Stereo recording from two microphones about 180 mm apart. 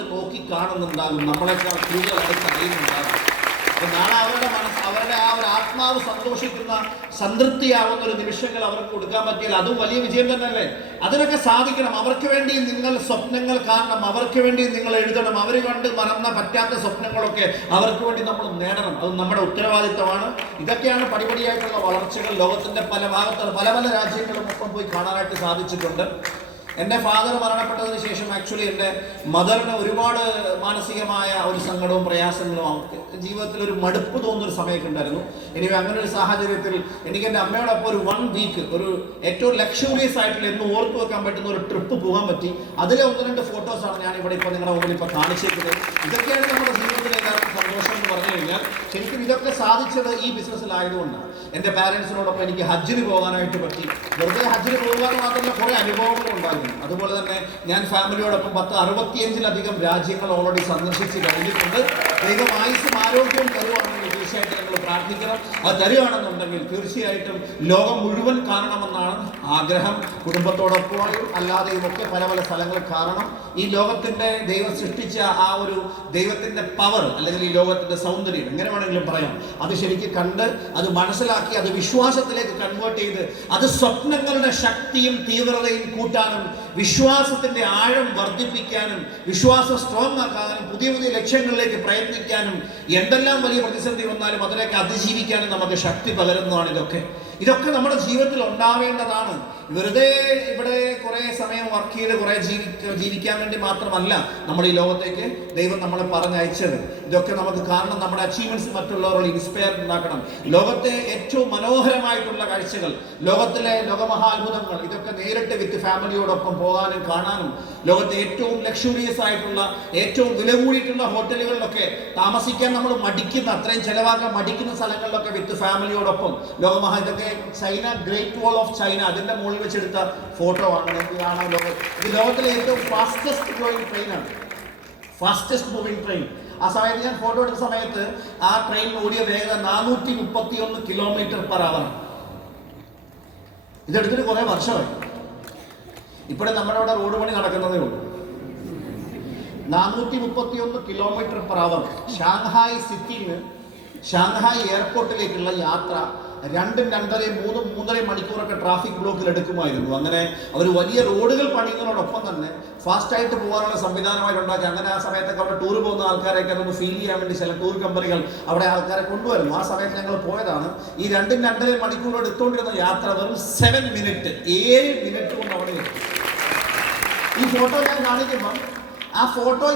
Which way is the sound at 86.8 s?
25° left (ahead or behind).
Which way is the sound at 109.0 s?
20° left (ahead or behind).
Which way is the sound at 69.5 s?
20° left (ahead or behind).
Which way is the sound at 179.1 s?
20° left (ahead or behind).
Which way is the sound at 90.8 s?
20° left (ahead or behind).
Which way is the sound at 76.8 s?
20° left (ahead or behind).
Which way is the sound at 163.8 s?
20° left (ahead or behind).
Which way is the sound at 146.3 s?
20° left (ahead or behind).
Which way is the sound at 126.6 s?
20° left (ahead or behind).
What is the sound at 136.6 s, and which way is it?
A man's voice, 20° left (ahead or behind).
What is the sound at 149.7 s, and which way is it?
A man's voice, 20° left (ahead or behind).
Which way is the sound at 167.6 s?
20° left (ahead or behind).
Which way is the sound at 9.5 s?
25° left (ahead or behind).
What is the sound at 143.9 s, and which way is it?
A man's voice, 20° left (ahead or behind).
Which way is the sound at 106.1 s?
20° left (ahead or behind).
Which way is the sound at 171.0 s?
20° left (ahead or behind).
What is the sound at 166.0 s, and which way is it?
A man's voice, 20° left (ahead or behind).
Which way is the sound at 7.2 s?
25° left (ahead or behind).